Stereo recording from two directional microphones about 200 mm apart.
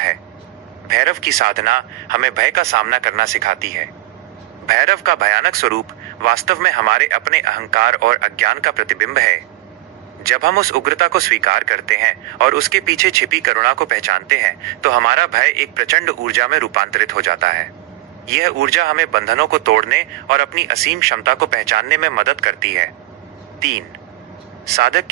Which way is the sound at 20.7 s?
50° right (ahead or behind).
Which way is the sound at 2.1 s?
50° right (ahead or behind).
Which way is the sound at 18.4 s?
50° right (ahead or behind).